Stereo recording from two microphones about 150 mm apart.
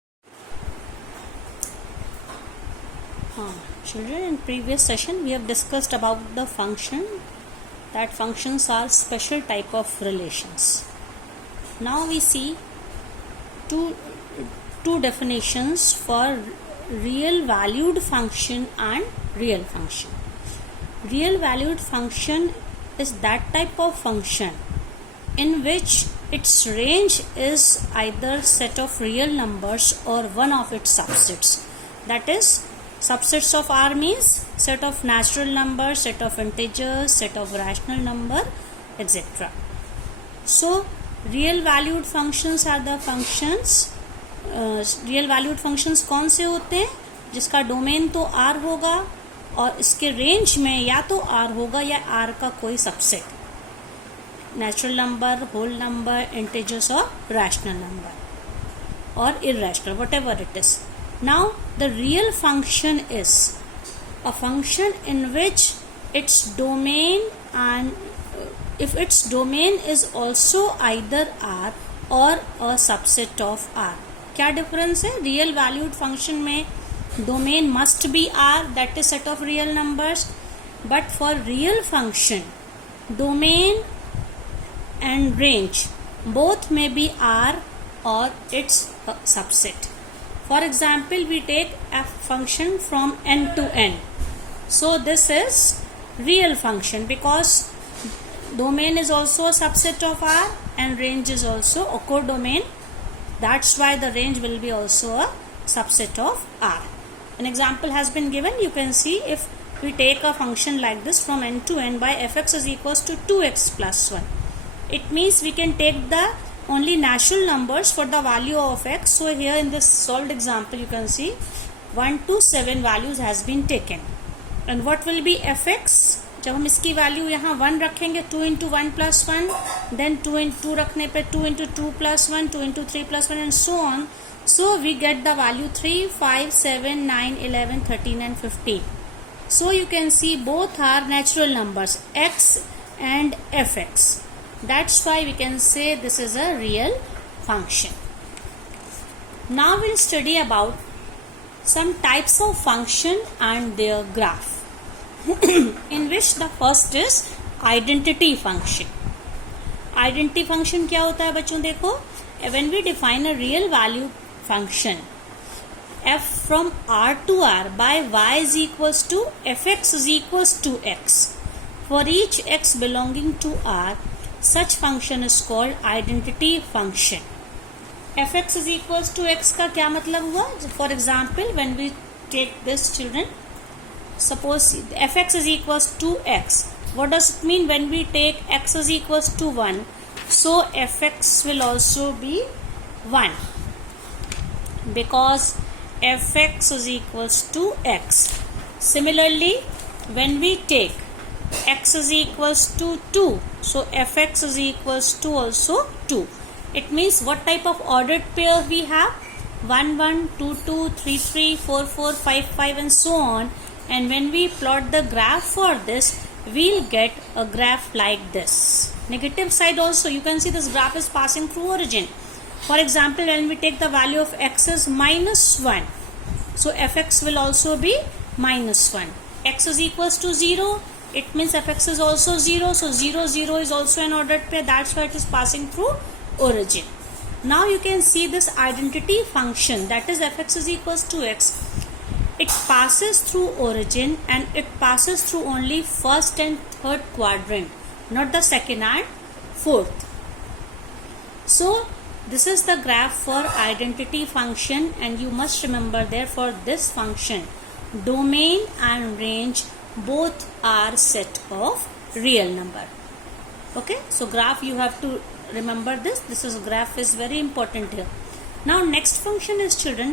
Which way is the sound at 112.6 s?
55° left (ahead or behind).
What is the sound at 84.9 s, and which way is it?
A woman's voice, 55° left (ahead or behind).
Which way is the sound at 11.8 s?
55° left (ahead or behind).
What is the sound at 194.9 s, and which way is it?
A woman's voice, 40° left (ahead or behind).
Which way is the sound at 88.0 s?
50° left (ahead or behind).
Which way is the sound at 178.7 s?
60° left (ahead or behind).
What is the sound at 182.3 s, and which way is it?
A woman's voice, 55° left (ahead or behind).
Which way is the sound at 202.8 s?
45° left (ahead or behind).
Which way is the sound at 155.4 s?
60° left (ahead or behind).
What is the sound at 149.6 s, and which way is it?
A woman's voice, 50° left (ahead or behind).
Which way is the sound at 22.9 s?
55° left (ahead or behind).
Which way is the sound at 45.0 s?
55° left (ahead or behind).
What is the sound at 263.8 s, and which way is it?
A woman's voice, 55° left (ahead or behind).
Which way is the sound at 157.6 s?
45° left (ahead or behind).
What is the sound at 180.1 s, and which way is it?
A woman's voice, 55° left (ahead or behind).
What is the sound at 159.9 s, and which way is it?
A woman's voice, 50° left (ahead or behind).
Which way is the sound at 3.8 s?
50° left (ahead or behind).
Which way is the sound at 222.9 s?
55° left (ahead or behind).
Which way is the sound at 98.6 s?
60° left (ahead or behind).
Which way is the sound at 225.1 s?
55° left (ahead or behind).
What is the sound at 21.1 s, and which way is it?
A woman's voice, 55° left (ahead or behind).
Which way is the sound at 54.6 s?
55° left (ahead or behind).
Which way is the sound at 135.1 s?
60° left (ahead or behind).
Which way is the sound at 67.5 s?
55° left (ahead or behind).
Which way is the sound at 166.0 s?
50° left (ahead or behind).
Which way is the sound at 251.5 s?
55° left (ahead or behind).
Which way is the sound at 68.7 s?
55° left (ahead or behind).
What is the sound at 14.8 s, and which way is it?
A woman's voice, 55° left (ahead or behind).